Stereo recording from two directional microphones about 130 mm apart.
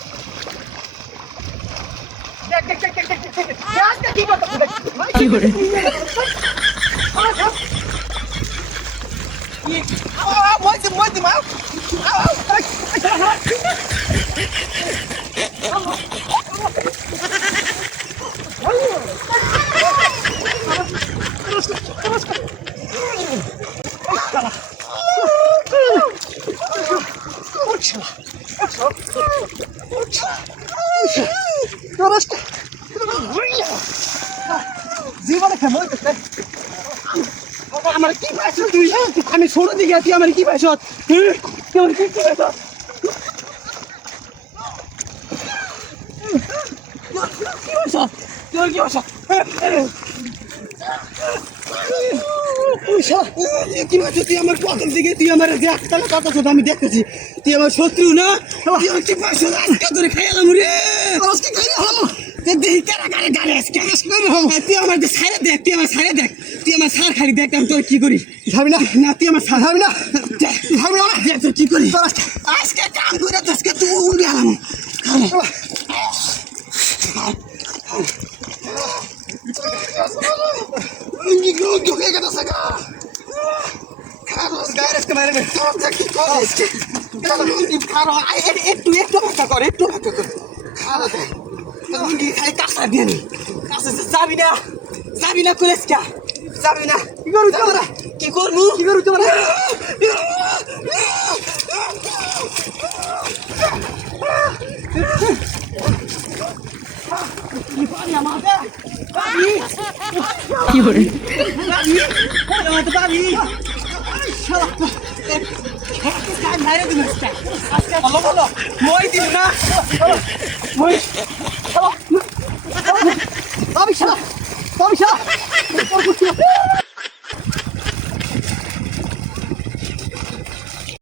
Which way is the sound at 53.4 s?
30° right (ahead or behind).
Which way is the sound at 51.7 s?
25° right (ahead or behind).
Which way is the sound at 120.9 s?
Centre (ahead or behind).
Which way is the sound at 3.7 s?
Centre (ahead or behind).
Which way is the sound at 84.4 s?
35° right (ahead or behind).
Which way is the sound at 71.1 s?
35° right (ahead or behind).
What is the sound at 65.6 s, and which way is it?
Speech, 40° right (ahead or behind).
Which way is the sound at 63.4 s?
35° right (ahead or behind).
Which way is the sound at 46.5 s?
20° right (ahead or behind).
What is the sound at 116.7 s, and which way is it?
Speech, 35° right (ahead or behind).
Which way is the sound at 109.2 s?
Centre (ahead or behind).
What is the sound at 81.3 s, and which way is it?
Speech, 30° right (ahead or behind).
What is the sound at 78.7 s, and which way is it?
Speech, 25° right (ahead or behind).